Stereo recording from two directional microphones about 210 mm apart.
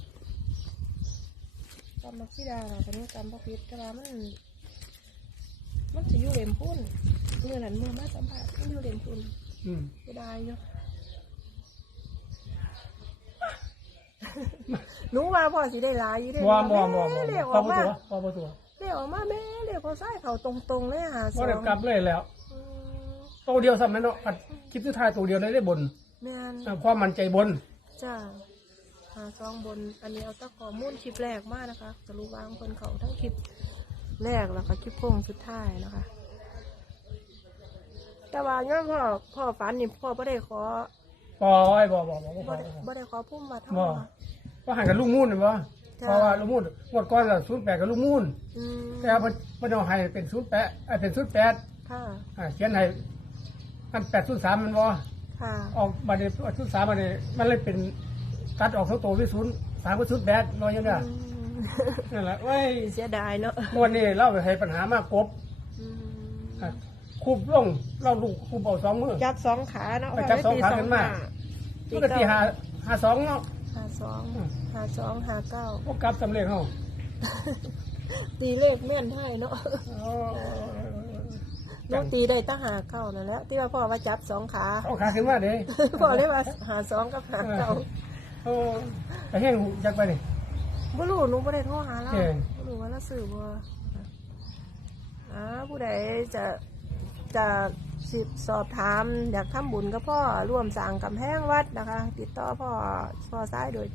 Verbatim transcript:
ตำมักซีดาเราตอนนี้ตำบะพิษแต่ว่ามันมันจะอยู่เล่มพุ่นเมื่อนั้นเมื่อมาสัมผัสมันอยู่เล่มพุ่นไม่ได้เนาะหนูมาพอสิได้หลายอยู่ได้แม่เรียกออกมาพอประตูเรียกออกมาแม่เรียกพอใส่เขาตรงๆเลยหาสองก็กลับเลยแล้วตัวเดียวสำนักเนาะคิดสุดท้ายตัวเดียวได้ได้บนความมั่นใจบนจ้าหาซองบนอันนี้เอาตะขอมุ่นคลิปแรกมากนะคะสรุปวางคนเขาทั้งคลิปแรกแล้วก็คลิปโค้งสุดท้ายนะคะแต่ว่าย้อนพ่อพ่อฝันนี่พ่อไม่ได้ขอปอยบอกบอกบอกไม่ได้ไม่ได้ขอพุ่มมาทั้งหมดเพราะห่างกับลูกมุ่นเห็นปะเพราะว่าลูกมุ่นหมดก้อนละศูนย์แปดกับลูกมุ่นแต่พอพอเอาให้เป็นศูนย์แปดเป็นศูนย์แปดค่ะเขียนให้อันแปดศูนย์สามมันวะออกมาในศูนย์สามมาในมันเลยเป็นตัดออกทั้งตัวที่ศูนย์สามก็ศูนย์แปดน้อยยังไงนั่นแหละว้ยเสียดายเนาะวันนี้เล่าไปให้ปัญหามากกบคุบลงเล่าลูกคุบเอาสองมือจับสองขาเนาะจับสองขากันมากปกติหาหาสองเนาะหาสองหาสองหาเก้าพวกกลับสำเร็จเหรอตีเลขแม่นให้เนาะลูกตีได้ตั้งหาเก้านั่นแหละที่ว่าพ่อว่าจับสองขาสองขาขึ้นมาเด้พ่อเรียกว่าหาสองกับหาเก้าโอ้แต่แห้งจักไปดิบ่รู้หนูไม่ได้โทรหาเราบ่รู้ว่าเราสื่อบ่อ่าผู้ใดจะจะสอบถามอยากทำบุญกับพ่อร่วมสร้างกำแพงวัดนะคะติดต่อพ่อพ่อซ้ายโดย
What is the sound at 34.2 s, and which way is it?
A woman's voice, 10° right (ahead or behind).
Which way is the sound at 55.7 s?
5° right (ahead or behind).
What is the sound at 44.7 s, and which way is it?
Speech, 5° right (ahead or behind).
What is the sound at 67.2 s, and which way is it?
A woman's voice, 5° right (ahead or behind).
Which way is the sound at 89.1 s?
10° right (ahead or behind).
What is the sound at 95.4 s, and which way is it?
Speech, 10° right (ahead or behind).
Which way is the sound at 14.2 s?
10° right (ahead or behind).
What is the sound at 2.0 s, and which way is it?
Speech, 5° left (ahead or behind).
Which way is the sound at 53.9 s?
10° right (ahead or behind).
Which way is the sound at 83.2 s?
20° right (ahead or behind).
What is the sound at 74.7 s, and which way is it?
Speech, 20° right (ahead or behind).